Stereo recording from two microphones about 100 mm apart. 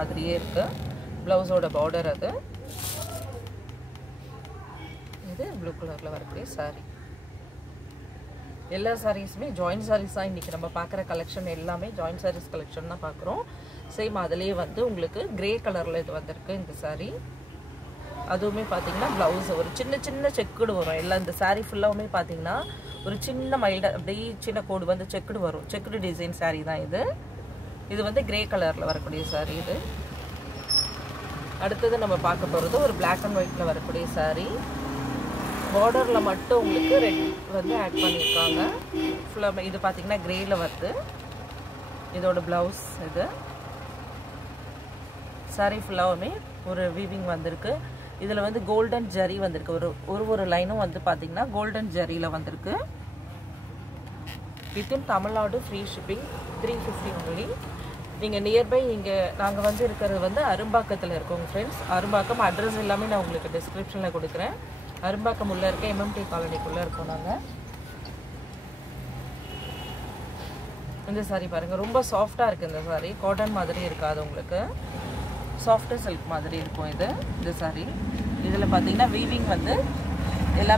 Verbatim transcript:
மாதிரியே இருக்கு ப்ளவுஸோட பார்டர் அது இது ப்ளூ கலர்ல வரக்கூடிய saree எல்லா sareesமே ஜாயின் sarees தான் இன்னைக்கு நம்ம பார்க்குற கலெக்ஷன் எல்லாமே ஜாயின் sarees கலெக்ஷன் தான் பார்க்குறோம் சேம் அதுலயே வந்து உங்களுக்கு கிரே கலர்ல இது வந்திருக்கு இந்த saree அதுவுமே பாத்தீங்கன்னா ப்ளவுஸ் ஒரு சின்ன சின்ன செக்குடு வரும் எல்லா இந்த saree ஃபுல்லாவுமே பாத்தீங்கன்னா ஒரு சின்ன மைல்டா அப்படியே சின்ன கோடு வந்து செக்குடு வரும் செக்குடு டிசைன் saree தான் இது இது வந்து கிரே கலர்ல வரக்கூடிய saree இது அடுத்து நம்ம பார்க்க போறது ஒரு black and whiteல வரக்கூடிய saree borderல மட்டும் உங்களுக்கு ரெட் வந்து ஆட் பண்ணிருக்காங்க ஃபுல்லா இது பாத்தீங்கன்னா கிரேல வருது இதோட ப்ளவுஸ் இது saree ஃபுல்லாவுமே ஒரு வீவிங் வந்திருக்கு இதுல வந்து கோல்டன் ஜரி வந்திருக்கு ஒரு ஒரு ஒரு லைனும் வந்து பாத்தீங்கன்னா கோல்டன் ஜரியில வந்திருக்கு within Tamil Nadu free shipping three fifty only நீங்க நியர்பை இங்க நாங்க வந்து இருக்கிறது வந்து அரும்பாக்கத்துல இருக்கோம் फ्रेंड्स அரும்பாக்கம் அட்ரஸ் எல்லாமே நான் உங்களுக்கு டிஸ்கிரிப்ஷன்ல கொடுக்கிறேன் அரும்பாக்கம் உள்ள இருக்க M M T காலனிக்குள்ள இருக்கோம் நாங்க இந்த saree பாருங்க ரொம்ப சாஃப்ட்டா இருக்கு இந்த saree காட்டன் மாதிரி இருக்காது உங்களுக்கு சாஃப்ட் silk மாதிரி இருக்கும் இது இந்த saree இதுல பாத்தீங்கன்னா வீவிங் வந்து எல்லா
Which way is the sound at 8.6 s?
15° right (ahead or behind).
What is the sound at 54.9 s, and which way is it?
Speech, 15° right (ahead or behind).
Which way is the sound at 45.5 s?
20° right (ahead or behind).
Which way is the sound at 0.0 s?
15° right (ahead or behind).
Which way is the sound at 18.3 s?
5° right (ahead or behind).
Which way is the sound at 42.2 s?
10° right (ahead or behind).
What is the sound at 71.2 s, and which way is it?
Speech, 10° right (ahead or behind).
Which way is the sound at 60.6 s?
10° right (ahead or behind).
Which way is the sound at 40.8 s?
10° right (ahead or behind).